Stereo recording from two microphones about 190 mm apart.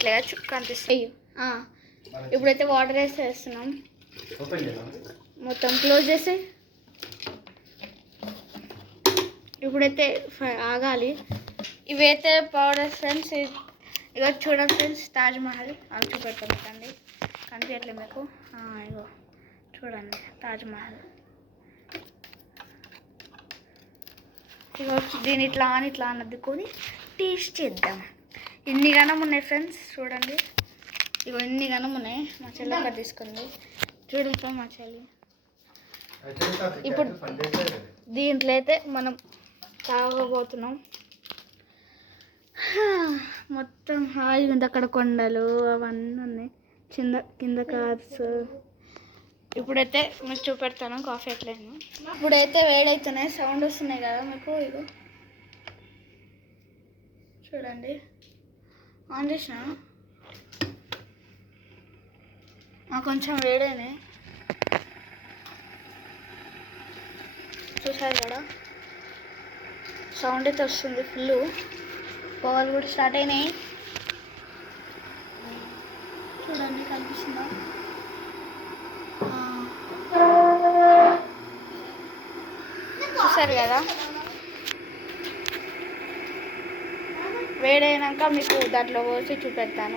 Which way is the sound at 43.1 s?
50° right (ahead or behind).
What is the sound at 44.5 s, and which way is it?
A woman's voice, 60° right (ahead or behind).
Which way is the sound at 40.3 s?
40° right (ahead or behind).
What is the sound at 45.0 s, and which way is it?
A woman's voice, 55° right (ahead or behind).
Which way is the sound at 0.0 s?
5° right (ahead or behind).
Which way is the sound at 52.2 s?
20° right (ahead or behind).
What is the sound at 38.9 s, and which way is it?
Speech, 35° right (ahead or behind).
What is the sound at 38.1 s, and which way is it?
A woman's voice, 15° right (ahead or behind).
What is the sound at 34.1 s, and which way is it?
Speech, 25° right (ahead or behind).